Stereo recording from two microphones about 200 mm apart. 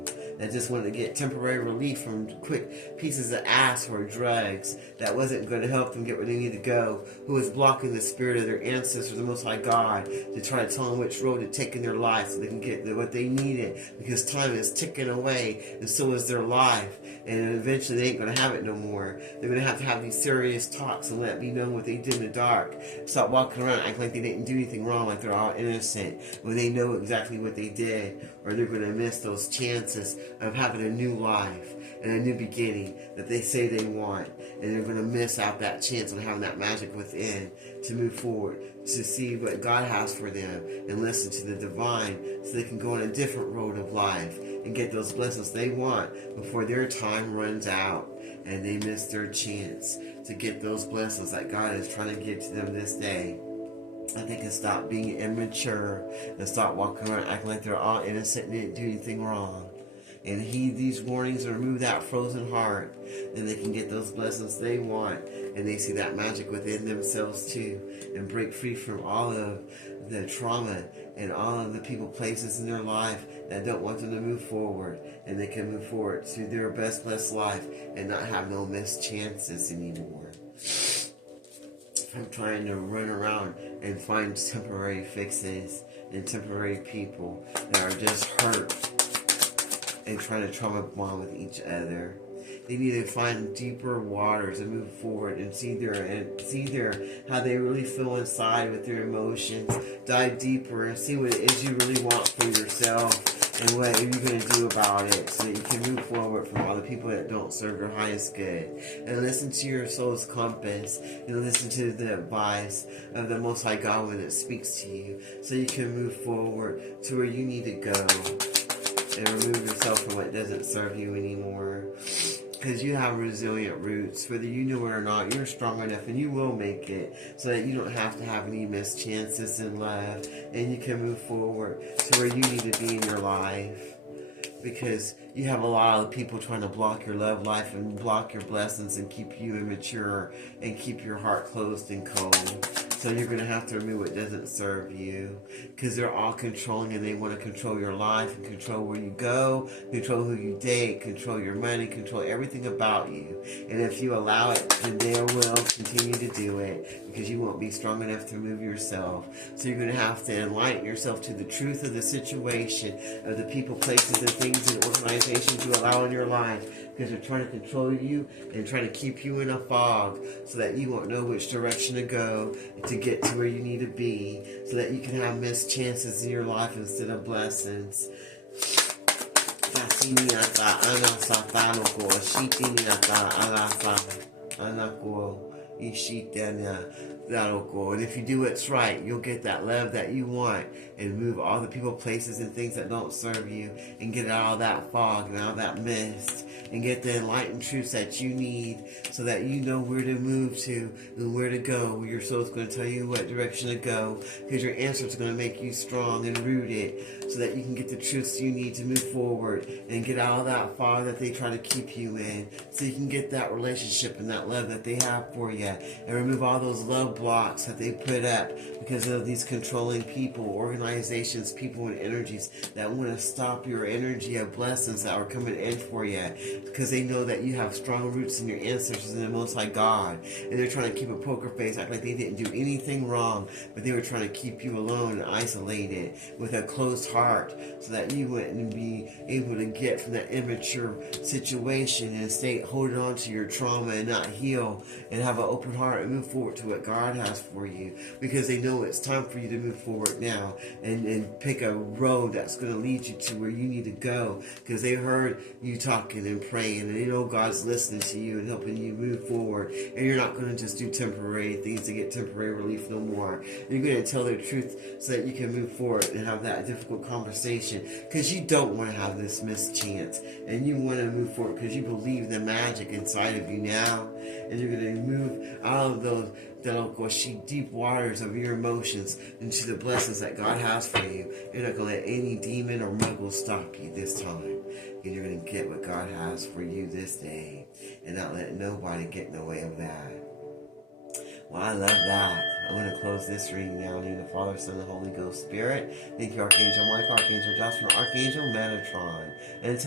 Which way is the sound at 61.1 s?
35° right (ahead or behind).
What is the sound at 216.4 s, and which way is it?
Speech, 40° right (ahead or behind).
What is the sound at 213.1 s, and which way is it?
Speech, 45° right (ahead or behind).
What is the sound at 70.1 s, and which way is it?
Speech, 40° right (ahead or behind).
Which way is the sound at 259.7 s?
45° right (ahead or behind).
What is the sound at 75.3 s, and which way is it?
Speech, 40° right (ahead or behind).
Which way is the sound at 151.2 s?
40° right (ahead or behind).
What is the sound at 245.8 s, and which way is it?
Speech, 45° right (ahead or behind).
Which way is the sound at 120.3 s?
40° right (ahead or behind).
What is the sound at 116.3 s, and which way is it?
Speech, 40° right (ahead or behind).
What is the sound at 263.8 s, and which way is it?
Speech, 40° right (ahead or behind).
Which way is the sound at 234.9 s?
40° right (ahead or behind).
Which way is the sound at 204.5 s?
45° right (ahead or behind).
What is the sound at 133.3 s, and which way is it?
Speech, 40° right (ahead or behind).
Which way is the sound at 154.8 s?
15° right (ahead or behind).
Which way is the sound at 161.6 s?
40° right (ahead or behind).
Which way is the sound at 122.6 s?
40° right (ahead or behind).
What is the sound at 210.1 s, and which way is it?
Speech, 45° right (ahead or behind).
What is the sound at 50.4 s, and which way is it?
Speech, 45° right (ahead or behind).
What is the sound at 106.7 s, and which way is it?
Speech, 45° right (ahead or behind).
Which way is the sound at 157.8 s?
40° right (ahead or behind).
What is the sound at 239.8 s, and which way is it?
Speech, 45° right (ahead or behind).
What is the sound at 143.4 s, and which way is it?
Speech, 40° right (ahead or behind).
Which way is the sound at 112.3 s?
40° right (ahead or behind).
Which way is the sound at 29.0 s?
40° right (ahead or behind).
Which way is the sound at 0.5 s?
40° right (ahead or behind).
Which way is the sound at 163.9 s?
15° right (ahead or behind).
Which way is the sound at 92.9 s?
45° right (ahead or behind).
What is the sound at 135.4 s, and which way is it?
Speech, 40° right (ahead or behind).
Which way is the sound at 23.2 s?
40° right (ahead or behind).